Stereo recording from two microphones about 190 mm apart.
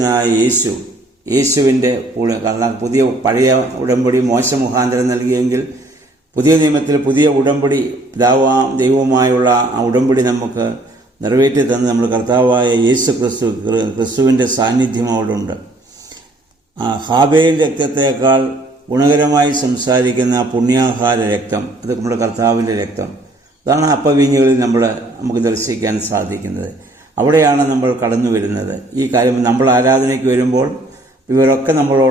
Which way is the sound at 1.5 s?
15° right (ahead or behind).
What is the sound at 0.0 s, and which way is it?
A man's voice, 20° right (ahead or behind).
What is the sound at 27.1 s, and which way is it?
A man's voice, 15° right (ahead or behind).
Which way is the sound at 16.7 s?
25° right (ahead or behind).